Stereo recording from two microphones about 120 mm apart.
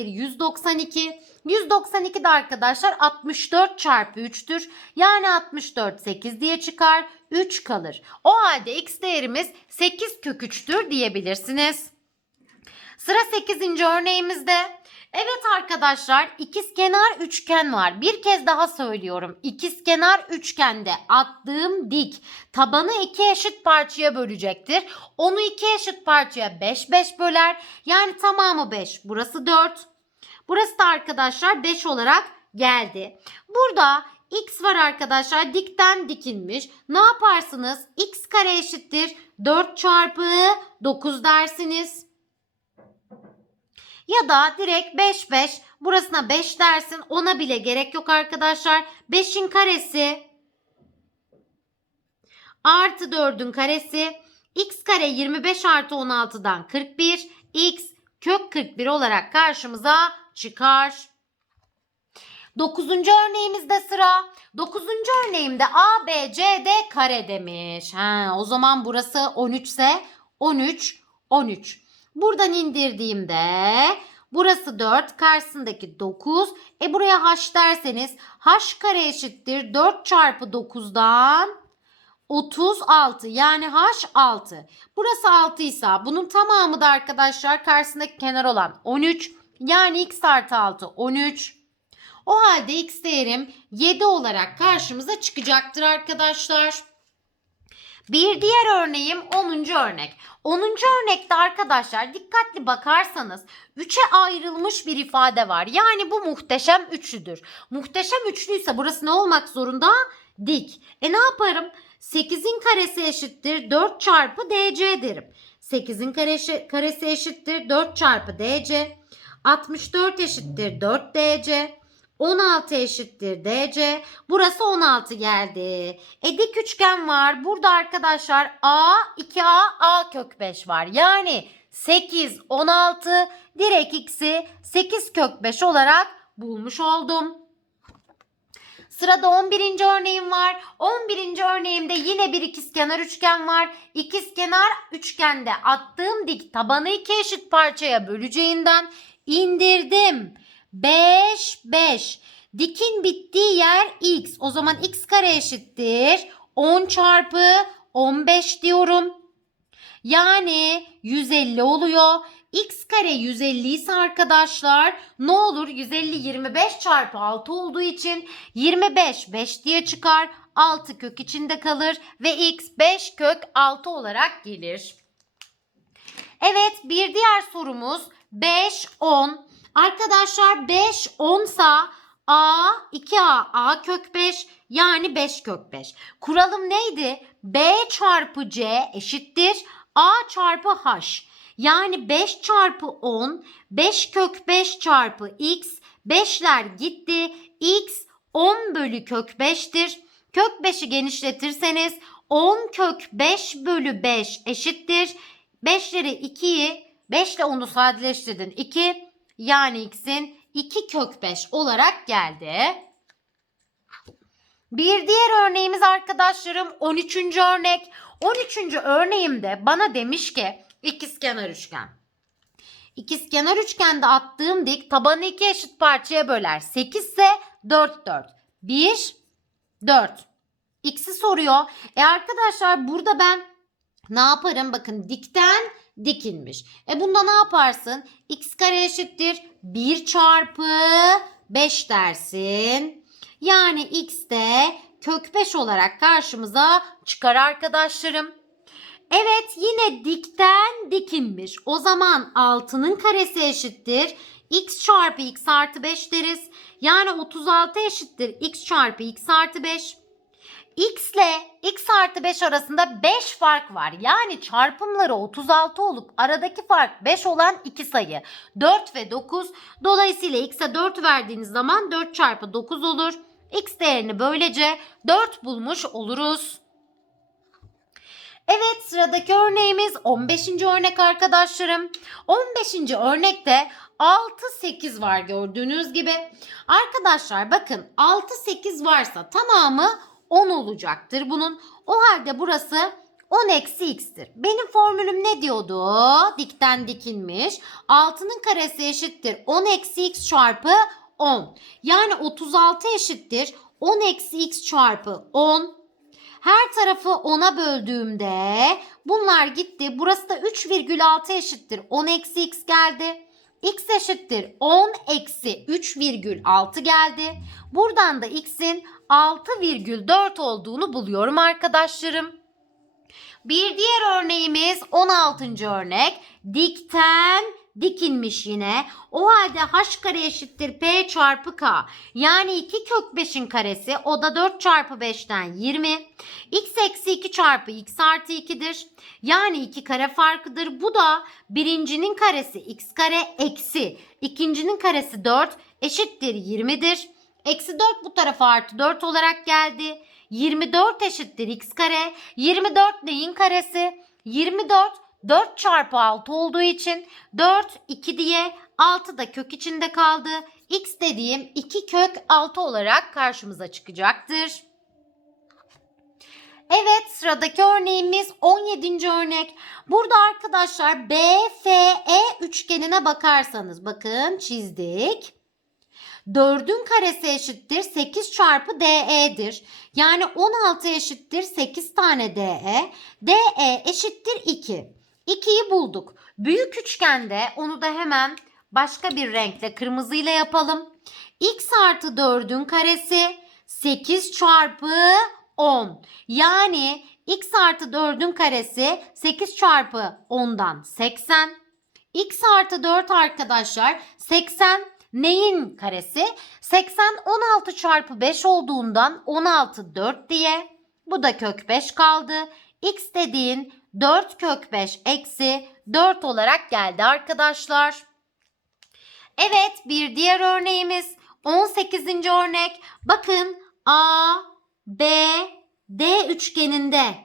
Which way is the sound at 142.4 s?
20° left (ahead or behind).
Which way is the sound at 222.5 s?
40° right (ahead or behind).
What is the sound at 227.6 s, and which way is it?
A woman's voice, 20° right (ahead or behind).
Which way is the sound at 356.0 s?
10° left (ahead or behind).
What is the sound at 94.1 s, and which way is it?
A child's voice, 50° right (ahead or behind).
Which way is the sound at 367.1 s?
10° left (ahead or behind).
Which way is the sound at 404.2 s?
20° right (ahead or behind).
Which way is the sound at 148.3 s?
25° right (ahead or behind).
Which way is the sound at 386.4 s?
Centre (ahead or behind).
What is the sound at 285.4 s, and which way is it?
A woman's voice, 60° right (ahead or behind).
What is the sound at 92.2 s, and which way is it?
A child's voice, 35° right (ahead or behind).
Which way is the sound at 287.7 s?
60° right (ahead or behind).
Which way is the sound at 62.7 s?
65° left (ahead or behind).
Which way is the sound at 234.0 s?
40° right (ahead or behind).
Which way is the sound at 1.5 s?
20° right (ahead or behind).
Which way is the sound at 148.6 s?
40° right (ahead or behind).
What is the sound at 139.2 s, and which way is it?
Speech, 25° left (ahead or behind).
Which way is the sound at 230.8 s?
30° right (ahead or behind).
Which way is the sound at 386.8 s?
10° left (ahead or behind).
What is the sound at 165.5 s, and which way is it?
Speech, 5° left (ahead or behind).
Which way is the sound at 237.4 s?
35° right (ahead or behind).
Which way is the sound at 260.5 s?
10° right (ahead or behind).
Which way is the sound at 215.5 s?
10° left (ahead or behind).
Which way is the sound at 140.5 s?
Centre (ahead or behind).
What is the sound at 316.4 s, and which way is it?
A woman's voice, 30° right (ahead or behind).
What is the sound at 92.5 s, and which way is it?
A child's voice, 50° right (ahead or behind).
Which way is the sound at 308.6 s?
25° right (ahead or behind).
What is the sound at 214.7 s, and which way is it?
A child's voice, 25° left (ahead or behind).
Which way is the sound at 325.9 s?
Centre (ahead or behind).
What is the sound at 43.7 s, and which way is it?
A woman's voice, 15° right (ahead or behind).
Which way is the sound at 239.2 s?
35° right (ahead or behind).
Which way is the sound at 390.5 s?
15° right (ahead or behind).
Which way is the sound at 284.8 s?
40° right (ahead or behind).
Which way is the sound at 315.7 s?
75° right (ahead or behind).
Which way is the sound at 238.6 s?
60° right (ahead or behind).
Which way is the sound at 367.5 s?
30° right (ahead or behind).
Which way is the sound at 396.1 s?
25° right (ahead or behind).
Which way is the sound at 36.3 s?
45° right (ahead or behind).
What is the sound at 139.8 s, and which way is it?
Speech, 10° right (ahead or behind).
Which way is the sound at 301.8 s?
40° right (ahead or behind).